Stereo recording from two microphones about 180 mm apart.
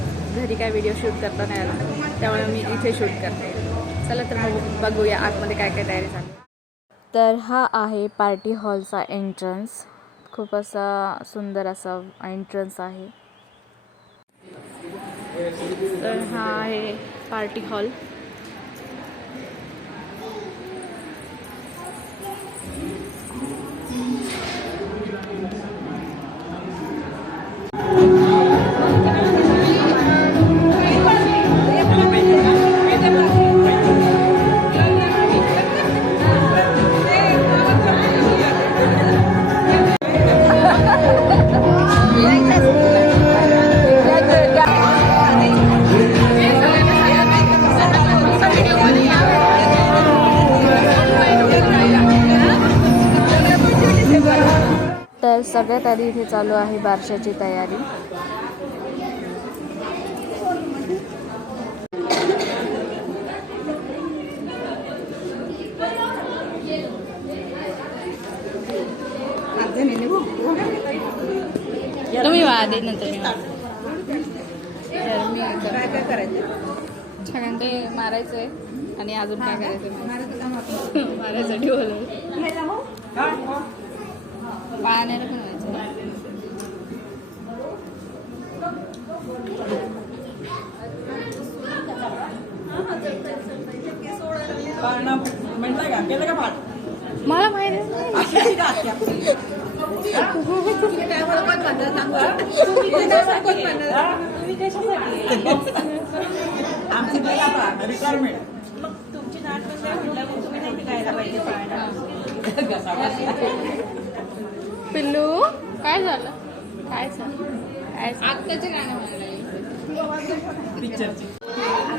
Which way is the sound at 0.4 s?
10° left (ahead or behind).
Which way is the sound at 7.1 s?
30° left (ahead or behind).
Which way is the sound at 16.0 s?
10° left (ahead or behind).